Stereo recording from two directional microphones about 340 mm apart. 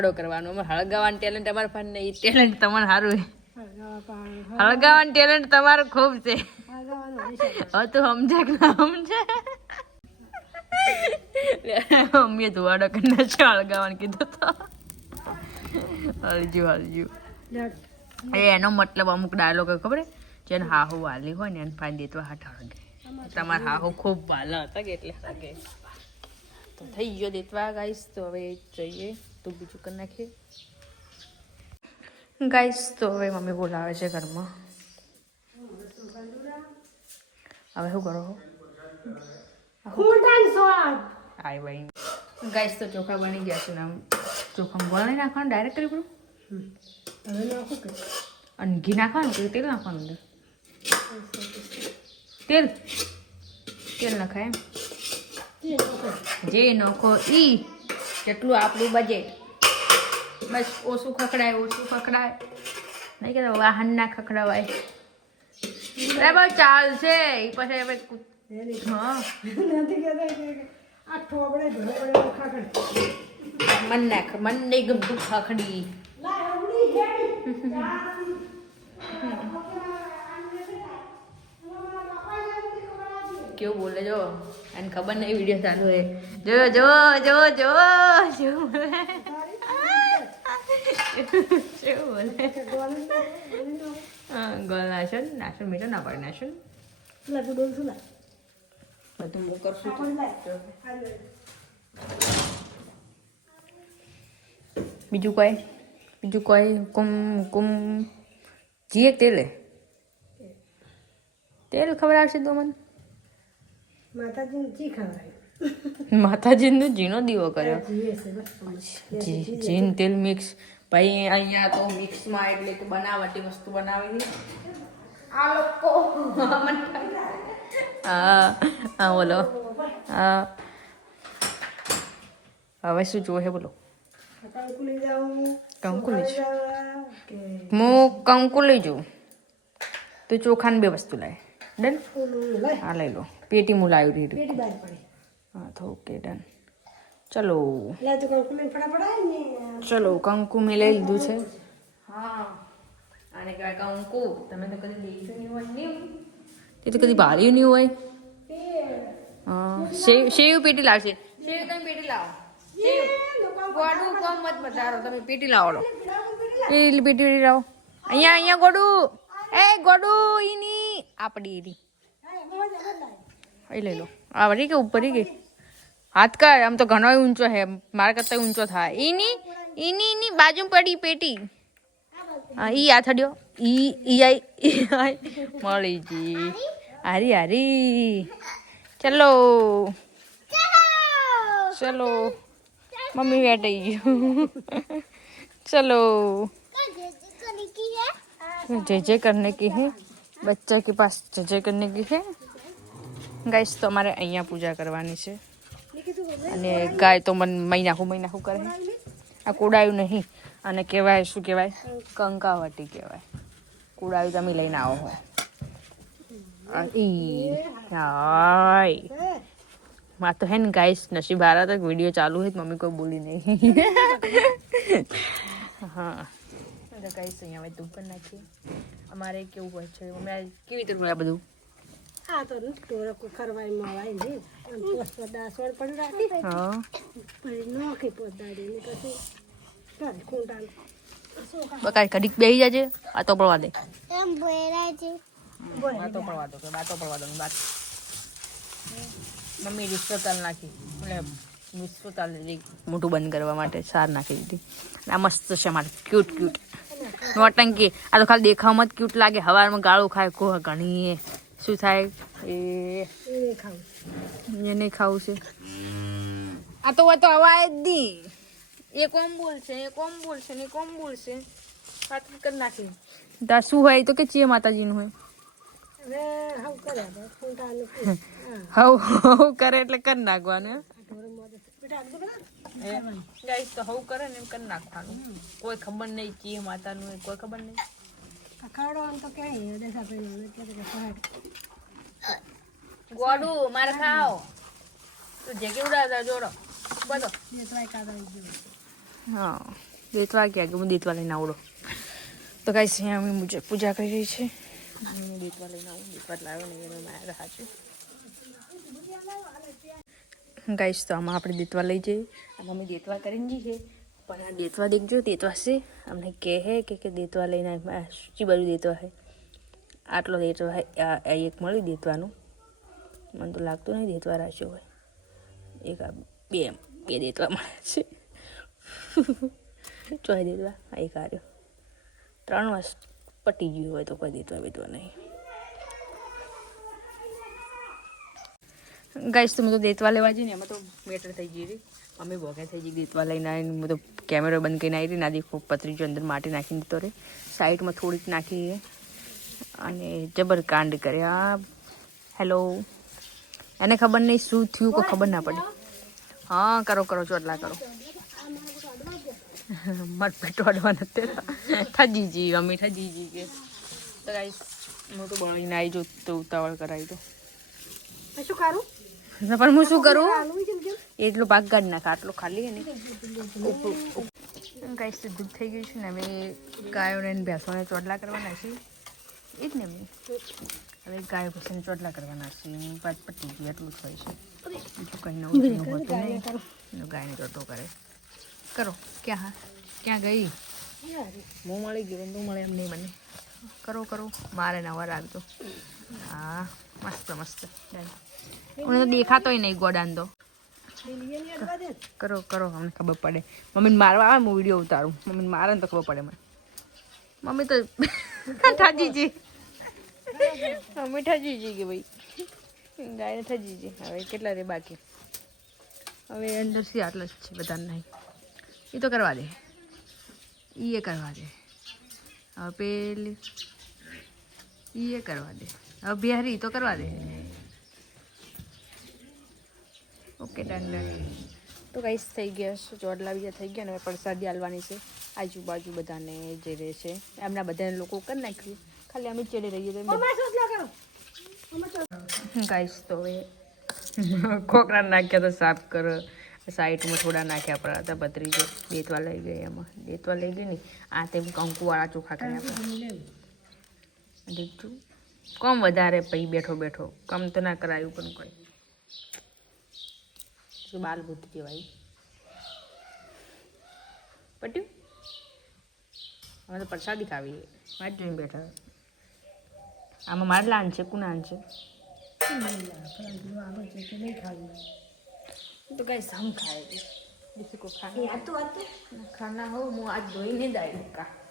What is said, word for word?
કરવાનો હળગાવાનું ટેલેન્ટ અમારા પાસે નહીં ટેલેન્ટ તમારે સારું હળગાવાનું ટેલેન્ટ તમારું ખૂબ છે હવે તું સમજે કે ના સમજે મમ્મીએ ધુવાડો કરી નાખ્યો હળગાવાનું કીધું તો હળજુ હળજુ એ એનો મતલબ અમુક ડાયલોગ ખબર જેને હાહુ વાલી હોય ને એને પાડી દે તો હાથ હળગે તમારે હાહુ ખૂબ વાલા હતા કે એટલે હળગે તો થઈ ગયો દેતવા ગાઈસ તો હવે જઈએ તો બીજું કરી નાખીએ ગાઈસ તો હવે મમ્મી બોલાવે છે ઘરમાં હવે શું કરો આય ભાઈ ગાઈસ તો ચોખા બની ગયા છે ને ચોખા ગોળાઈ નાખવાનું ડાયરેક્ટ કરી પડું હવે નાખું કે અને ઘી નાખવાનું કે તેલ નાખવાનું અંદર તેલ તેલ નખાય એમ જે નખો ઈ જેટલું આપણું બજેટ બસ ઓછું ખખડાય ઓછું ખખડાય નહીં કે વાહન ના ખખડાવાય બરાબર ચાલશે એ પછી હવે હા મન નાખ મન નહીં ગમતું ખખડી કેવું બોલે જો એને ખબર નહીં વિડીયો ચાલુ હે જો જો જો જો જો બોલે કેવું બોલે હા ગોલ નાશન નાશન મીઠો ના પડે નાશન બધું હું કરશું બીજું કોઈ બીજું કોઈ હુકુમ હુકુમ જીએ તેલે તેલ ખબર આવશે તો મને માતાજીનું જી ખવડાય માતાજીનો જીનો દીવો કર્યો જી જીન તેલ મિક્સ ભાઈ અહીંયા તો મિક્સમાં એટલે કે બનાવટી વસ્તુ બનાવી આ લોકો હા હા બોલો હા હવે શું જોવે બોલો કંકુલી હું કંકુલી જોઉં તો ચોખાને બે વસ્તુ લાય ડન હા લઈ લો પેટી હું લાવી રહી હા તો ઓકે ડન ચલો ચલો કંકુ મેં લઈ લીધું છે હા અને કહેવાય કંકુ તમે તો કદી દેખ્યું નહીં હોય નહીં તે તો કદી ભાળ્યું નહીં હોય હા શેવ શેવ પેટી લાવશે શેવ તમે પેટી લાવો ગોડું કમ મત બતાવો તમે પેટી લાવો લો પેટી પેટી લાવો અહીંયા અહીંયા ગોડું એ ગોડું ઈની આપડી રી એ લઈ લો આ વળી કે ઉપર ગઈ હાથ કર આમ તો ઘણો ઊંચો હે મારા કરતા ઊંચો થાય ઈની ઈની ઈની બાજુ પડી પેટી હા ઈ આ થડ્યો ઈ ઈ આઈ મળી જી હારી હારી ચલો ચલો મમ્મી બેઠી ગયું चलो जय जय करने की है बच्चा के पास जय जय करने की है गाइस तो हमारे अहिया पूजा करवानी है અને ગાય તો મન મહિનાખું મહિનાખું કરે આ કુડાયું નહીં અને કહેવાય શું કહેવાય કંકાવટી કહેવાય કુડાયું તમે લઈને આવો હોય હાય માં તો હે ને ગાઈસ નસીબ હારા તક વિડીયો ચાલુ है मम्मी कोई बोली नहीं हाँ तो गाइस અહીંયા હવે ધૂપ નાખીએ અમારે કેવું હોય છે અમે કેવી રીતે આ બધું હા તો ટોરો કો કરવાઈ મવાય ને પોસ્તા સોળ પડ રાખી હા પર નો કે પોદાડી ને પછી કરે કોંડાલ બકા ઘડીક બેસી જાજે વાતો પડવા દે એમ બોલાય છે વાતો પડવા દો કે વાતો પડવા દો વાત મમ્મી રિસ્તોતાલ નાખી એટલે રિસ્તોતાલ મોટું બંધ કરવા માટે સાર નાખી દીધી આ મસ્ત છે મારે ક્યુટ ક્યુટ નોટંકી આ તો ખાલી દેખાવમાં જ ક્યુટ લાગે હવારમાં ગાળું ખાય કો ઘણી શું થાય એ ખાવું એ નહીં ખાવું છે આ તો તો અવાજ દી એ કોમ બોલશે એ કોમ બોલશે ને કોમ બોલશે વાત કરી નાખી તા શું હોય તો કે ચીએ માતાજીનું હોય હવ હવ કરે એટલે કરી નાખવાનું ગાઈસ તો હવ કરે ને એમ કરી નાખવાનું કોઈ ખબર નહીં ચીએ માતાનું હોય કોઈ ખબર નહીં ગોડું મારે ખાઓ તો જે કેવડા જોડો બધો હા દેતવા ગયા કે હું દેતવા લઈને આવડો તો ગાઈસ અહીંયા અમે પૂજા કરી રહી છે દેતવા લઈને આવું દેતવા લાવ્યો નહીં એને મારે રાખ્યું ગાઈસ તો આમાં આપણે દેતવા લઈ જઈએ અને અમે દેતવા કરીને જઈએ પણ આ દેતવા દેખજો દેતવા છે અમને કહે હે કે દેતવા લઈને સૂચી બાજુ દેતવા હે આટલો દેતવા હે એક મળી દેતવાનું મને તો લાગતું નહીં દેતવા રાખ્યો હોય એક આ બે બે દેતવા મળે છે ચોય દેતવા આ એક આવ્યો ત્રણ વર્ષ પટી ગયું હોય તો કોઈ દેતવા બેતવા નહીં ગાઈસ તમે તો દેતવા લેવા જઈએ ને એમાં તો મેટર થઈ ગઈ રહી અમે ભોગે થઈ ગઈ દેતવા લઈને આવીને હું તો કેમેરો બંધ કરીને આવી રહી ના દેખો પતરી અંદર માટી નાખીને દીધો રે સાઈડમાં થોડીક નાખી અને જબર કાંડ કર્યા હેલો એને ખબર નહીં શું થયું કોઈ ખબર ના પડી હા કરો કરો ચોટલા કરો મત પેટવાડવા નથી થજી જી અમે થજી જી કે તો ગાઈસ હું તો બનાવીને આવી જો તો ઉતાવળ કરાવી તો શું કરું પણ હું શું કરું એટલો ભાગ કાઢ નાખ આટલો ખાલી ને ગાઈસ તો દૂધ થઈ ગયું છે ને હવે ગાયોને ભેંસોને ચોટલા કરવાના છે એ જ ને એમની હવે ગાય ભેંસોને ચોટલા કરવાના છે પાછ પટી ગઈ એટલું જ હોય છે બીજું કંઈ નવું હોતું નહીં ગાયને ચોટલો કરે કરો ક્યાં હા ક્યાં ગઈ હું મળી ગયો તું મળે એમ નહીં મને કરો કરો મારે નવા રાખજો હા મસ્ત મસ્ત મને તો દેખાતોય નહીં ગોડાન તો કરો કરો અમને ખબર પડે મમ્મીને મારવા આવે હું વિડીયો ઉતારું મમ્મીને મારે ને તો ખબર પડે મને મમ્મી તો ઠાજીજી મમ્મી ઠાજીજી કે ભાઈ ગાયને ઠાજીજી હવે કેટલા રે બાકી હવે અંદરથી આટલા જ છે બધાને નહીં એ તો કરવા દે એ કરવા દે હવે પેલી એ કરવા દે હવે બિહારી તો કરવા દે ઓકે ડન ડન તો ગાઈસ થઈ ગયા છે ચોટલા બીજા થઈ ગયા ને હવે પ્રસાદી આલવાની છે આજુબાજુ બધાને જે રહે છે એમના બધાને લોકો કરી નાખ્યું ખાલી અમે ચડી રહીએ તો ગાઈસ તો હવે ખોખરા નાખ્યા તો સાફ કરો સાઈડમાં થોડા નાખ્યા આપણા હતા બત્રીજો દેતવા લઈ ગઈ એમાં દેતવા લઈ ગઈ ને આ તેમ કંકુવાળા ચોખા કર્યા આપણે દેખતું કમ વધારે પછી બેઠો બેઠો કમ તો ના કરાયું પણ કોઈ શું બાલ ભૂત કહેવાય પટ્યું અમે તો પ્રસાદી ખાવી મારે જોઈને બેઠા આમાં મારે લાન છે કુનાન છે तो गाइस हम खाएंगे किसी को खाना तो खाना हो मुँह आज धोई नहीं दाई का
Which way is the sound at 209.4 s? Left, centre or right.
Centre.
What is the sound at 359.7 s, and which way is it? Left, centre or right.
Speech, centre.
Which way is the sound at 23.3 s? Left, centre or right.
Centre.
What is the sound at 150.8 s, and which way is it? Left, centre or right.
A woman's voice, centre.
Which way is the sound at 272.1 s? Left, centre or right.
Centre.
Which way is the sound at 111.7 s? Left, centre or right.
Centre.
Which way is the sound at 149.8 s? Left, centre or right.
Centre.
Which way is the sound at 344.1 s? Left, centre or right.
Centre.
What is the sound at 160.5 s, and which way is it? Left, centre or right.
Speech, centre.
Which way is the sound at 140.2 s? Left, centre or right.
Centre.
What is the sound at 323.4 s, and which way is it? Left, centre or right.
Speech, centre.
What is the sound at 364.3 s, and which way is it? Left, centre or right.
Speech, centre.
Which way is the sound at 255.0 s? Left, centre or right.
Centre.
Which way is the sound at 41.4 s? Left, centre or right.
Centre.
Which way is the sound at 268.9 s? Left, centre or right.
Centre.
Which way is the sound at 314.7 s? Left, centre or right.
Centre.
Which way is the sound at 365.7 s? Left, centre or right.
Centre.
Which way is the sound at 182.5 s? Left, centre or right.
Centre.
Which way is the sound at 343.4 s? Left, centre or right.
Centre.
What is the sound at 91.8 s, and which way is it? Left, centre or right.
Speech, centre.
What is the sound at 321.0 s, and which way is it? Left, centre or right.
Speech, centre.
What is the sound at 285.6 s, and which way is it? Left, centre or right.
Speech, centre.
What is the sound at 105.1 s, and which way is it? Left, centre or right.
Speech, centre.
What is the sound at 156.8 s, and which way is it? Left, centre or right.
A woman's voice, centre.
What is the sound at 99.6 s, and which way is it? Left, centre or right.
Speech, left.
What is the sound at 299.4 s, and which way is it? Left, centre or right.
Speech, centre.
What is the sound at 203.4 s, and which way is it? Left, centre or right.
A woman's voice, centre.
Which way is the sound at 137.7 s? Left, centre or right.
Centre.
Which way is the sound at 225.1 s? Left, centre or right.
Right.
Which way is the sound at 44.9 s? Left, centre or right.
Centre.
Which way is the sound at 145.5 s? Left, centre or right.
Centre.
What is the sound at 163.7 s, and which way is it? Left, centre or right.
A woman's voice, centre.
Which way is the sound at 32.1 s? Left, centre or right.
Centre.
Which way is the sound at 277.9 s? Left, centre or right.
Centre.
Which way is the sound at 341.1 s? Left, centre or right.
Centre.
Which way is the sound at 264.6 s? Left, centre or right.
Centre.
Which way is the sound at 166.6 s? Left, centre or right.
Centre.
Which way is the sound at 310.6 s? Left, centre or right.
Centre.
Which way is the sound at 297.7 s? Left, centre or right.
Left.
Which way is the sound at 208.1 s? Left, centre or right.
Centre.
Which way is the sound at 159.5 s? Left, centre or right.
Centre.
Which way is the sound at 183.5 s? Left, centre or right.
Centre.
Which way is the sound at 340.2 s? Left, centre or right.
Left.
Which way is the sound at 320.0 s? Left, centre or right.
Centre.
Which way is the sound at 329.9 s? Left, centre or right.
Centre.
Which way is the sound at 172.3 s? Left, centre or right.
Left.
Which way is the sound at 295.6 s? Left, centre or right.
Centre.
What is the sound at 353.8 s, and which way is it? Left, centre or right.
Speech, centre.